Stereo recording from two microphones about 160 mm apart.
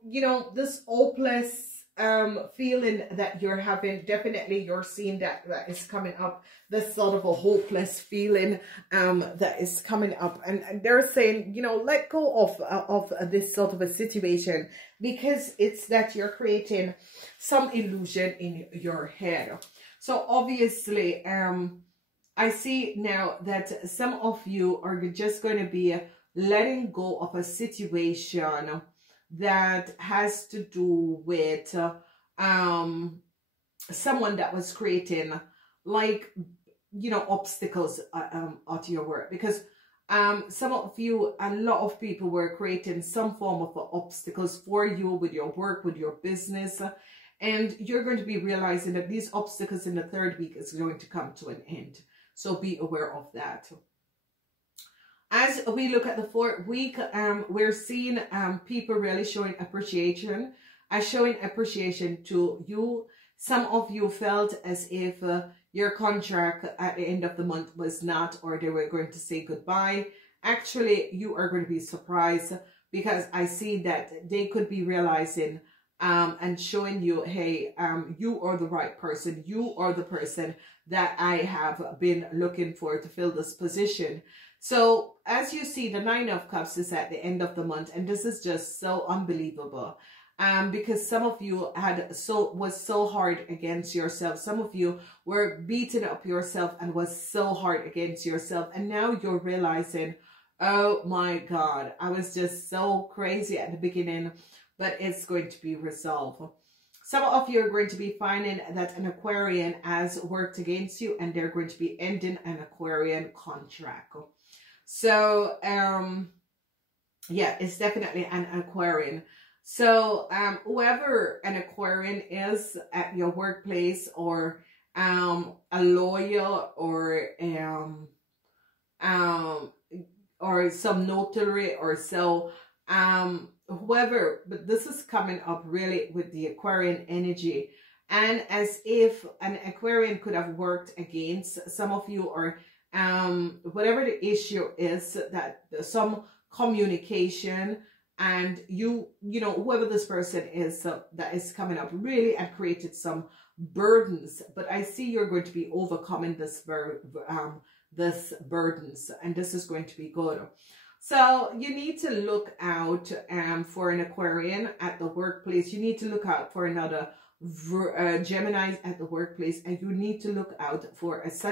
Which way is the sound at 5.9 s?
65° right (ahead or behind).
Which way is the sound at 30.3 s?
40° right (ahead or behind).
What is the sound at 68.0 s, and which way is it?
Speech, 40° right (ahead or behind).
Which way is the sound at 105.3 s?
45° right (ahead or behind).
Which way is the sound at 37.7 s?
40° right (ahead or behind).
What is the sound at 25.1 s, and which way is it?
Speech, 40° right (ahead or behind).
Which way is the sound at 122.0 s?
40° right (ahead or behind).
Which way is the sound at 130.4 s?
40° right (ahead or behind).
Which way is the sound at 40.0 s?
40° right (ahead or behind).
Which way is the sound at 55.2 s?
40° right (ahead or behind).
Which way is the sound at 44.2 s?
40° right (ahead or behind).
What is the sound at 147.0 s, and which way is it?
Speech, 40° right (ahead or behind).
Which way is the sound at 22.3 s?
45° right (ahead or behind).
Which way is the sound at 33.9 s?
40° right (ahead or behind).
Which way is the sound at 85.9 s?
40° right (ahead or behind).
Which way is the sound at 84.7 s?
40° right (ahead or behind).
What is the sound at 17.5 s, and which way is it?
Speech, 55° right (ahead or behind).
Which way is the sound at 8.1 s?
90° right.